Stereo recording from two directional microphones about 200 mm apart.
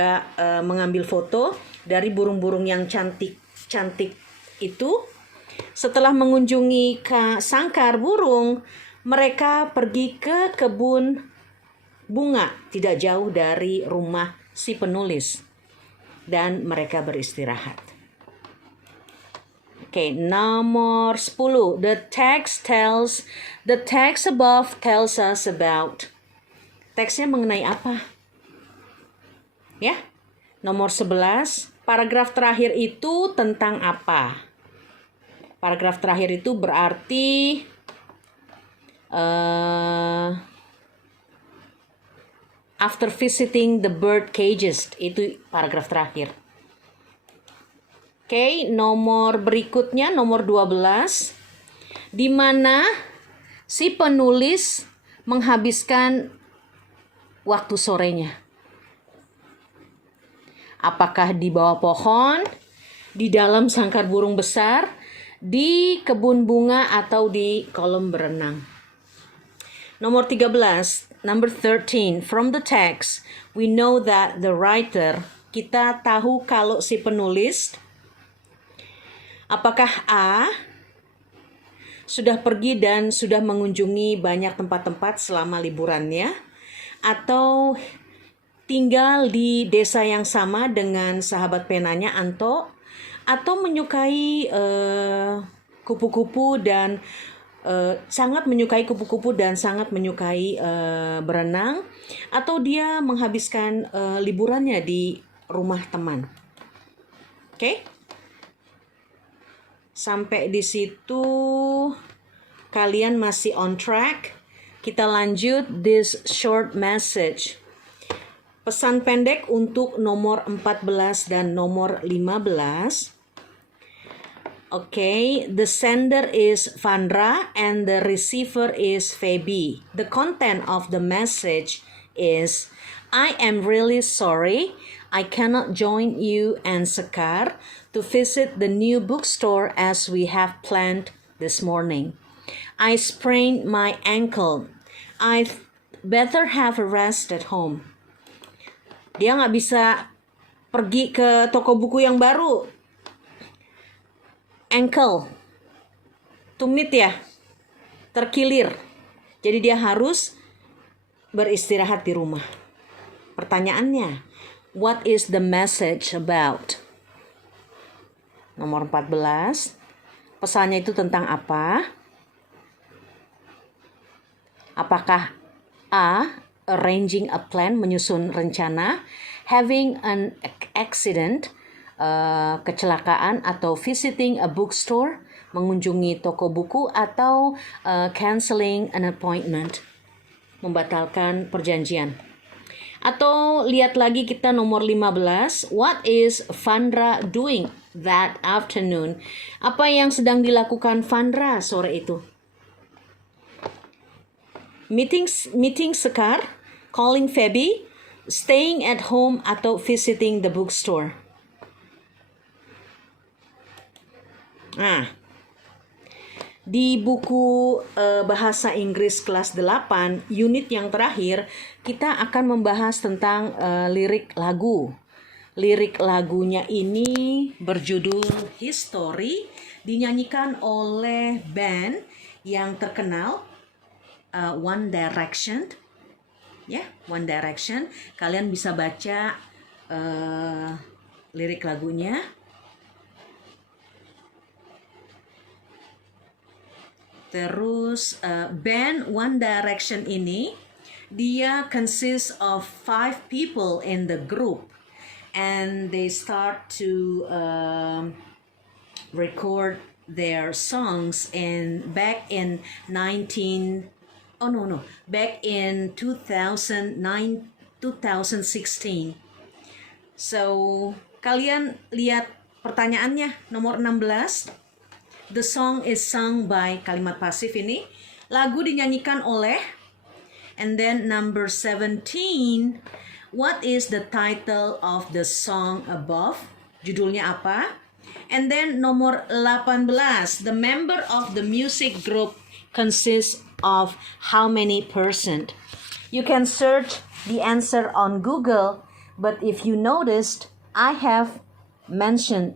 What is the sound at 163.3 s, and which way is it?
A woman's voice, 35° left (ahead or behind).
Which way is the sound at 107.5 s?
35° left (ahead or behind).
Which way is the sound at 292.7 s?
10° left (ahead or behind).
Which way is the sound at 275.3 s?
65° left (ahead or behind).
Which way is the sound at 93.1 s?
30° left (ahead or behind).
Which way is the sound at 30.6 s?
30° left (ahead or behind).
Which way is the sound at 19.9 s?
30° left (ahead or behind).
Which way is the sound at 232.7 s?
65° left (ahead or behind).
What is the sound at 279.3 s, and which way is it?
Speech, 65° left (ahead or behind).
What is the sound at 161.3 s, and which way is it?
Speech, 35° left (ahead or behind).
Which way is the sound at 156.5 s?
30° left (ahead or behind).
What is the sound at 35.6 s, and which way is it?
Speech, 30° left (ahead or behind).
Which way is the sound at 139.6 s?
25° left (ahead or behind).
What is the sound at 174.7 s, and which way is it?
A woman's voice, 25° left (ahead or behind).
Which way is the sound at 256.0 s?
70° left (ahead or behind).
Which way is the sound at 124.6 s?
35° left (ahead or behind).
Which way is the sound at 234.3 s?
60° left (ahead or behind).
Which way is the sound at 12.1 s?
35° left (ahead or behind).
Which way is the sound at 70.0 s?
35° left (ahead or behind).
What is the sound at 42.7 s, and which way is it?
Speech, 25° left (ahead or behind).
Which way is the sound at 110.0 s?
35° left (ahead or behind).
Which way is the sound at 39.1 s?
30° left (ahead or behind).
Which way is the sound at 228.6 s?
65° left (ahead or behind).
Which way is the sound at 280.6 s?
65° left (ahead or behind).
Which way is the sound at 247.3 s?
65° left (ahead or behind).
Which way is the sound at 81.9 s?
30° left (ahead or behind).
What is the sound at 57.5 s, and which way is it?
Speech, 20° left (ahead or behind).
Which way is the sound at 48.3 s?
35° left (ahead or behind).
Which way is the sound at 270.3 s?
65° left (ahead or behind).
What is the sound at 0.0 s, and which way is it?
Speech, 35° left (ahead or behind).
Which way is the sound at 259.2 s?
65° left (ahead or behind).